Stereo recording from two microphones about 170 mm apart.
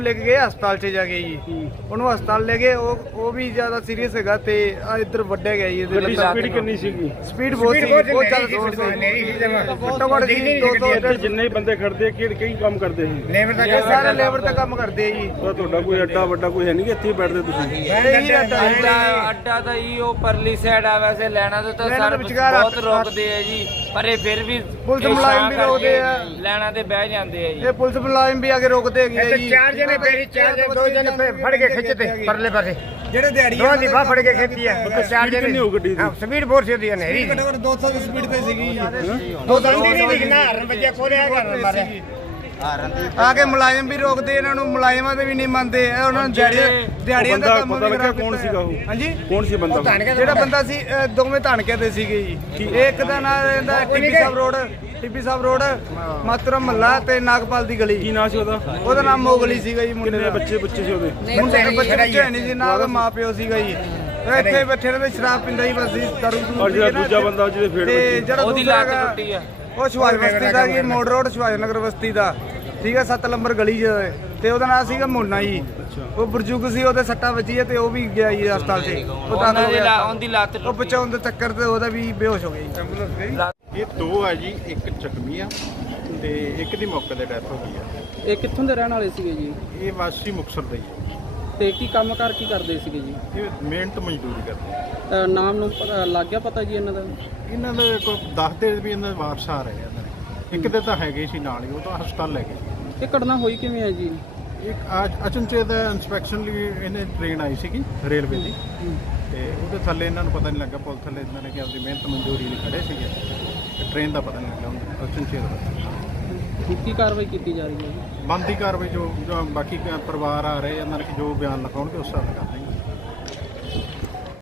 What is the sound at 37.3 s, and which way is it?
A man's voice, 45° right (ahead or behind).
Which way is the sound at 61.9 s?
90° left.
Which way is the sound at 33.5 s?
10° left (ahead or behind).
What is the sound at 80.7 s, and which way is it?
A man's voice, 10° left (ahead or behind).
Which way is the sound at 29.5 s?
80° left.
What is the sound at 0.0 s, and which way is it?
Speech, 10° left (ahead or behind).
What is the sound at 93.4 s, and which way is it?
A man's voice, 10° left (ahead or behind).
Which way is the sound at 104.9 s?
15° left (ahead or behind).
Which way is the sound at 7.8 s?
90° left.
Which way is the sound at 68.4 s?
10° right (ahead or behind).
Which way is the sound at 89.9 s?
10° left (ahead or behind).